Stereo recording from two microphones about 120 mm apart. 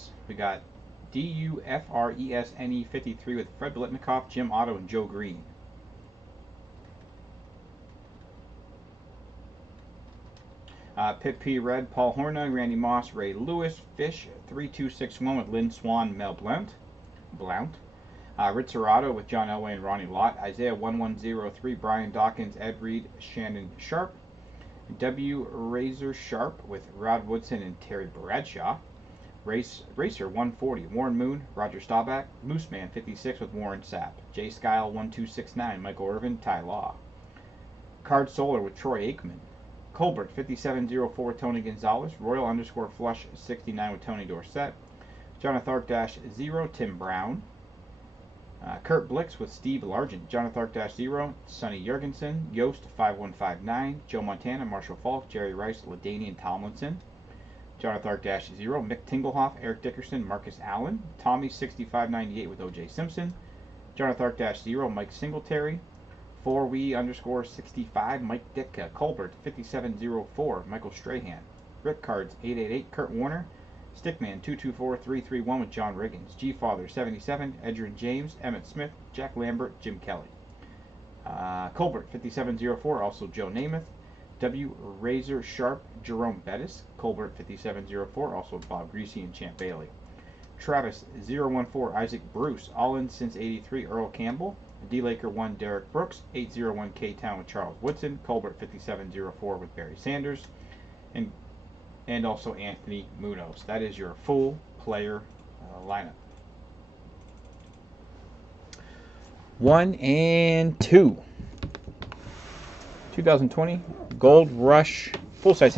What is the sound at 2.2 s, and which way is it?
Speech, 25° right (ahead or behind).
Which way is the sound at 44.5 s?
15° right (ahead or behind).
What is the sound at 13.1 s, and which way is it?
Speech, 25° right (ahead or behind).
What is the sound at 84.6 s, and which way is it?
Speech, 15° right (ahead or behind).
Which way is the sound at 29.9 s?
5° right (ahead or behind).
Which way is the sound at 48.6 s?
10° right (ahead or behind).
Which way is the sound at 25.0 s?
15° right (ahead or behind).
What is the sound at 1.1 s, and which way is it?
Speech, centre (ahead or behind).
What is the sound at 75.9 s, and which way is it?
Speech, 20° right (ahead or behind).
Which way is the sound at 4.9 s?
5° right (ahead or behind).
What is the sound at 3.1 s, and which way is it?
Speech, 5° right (ahead or behind).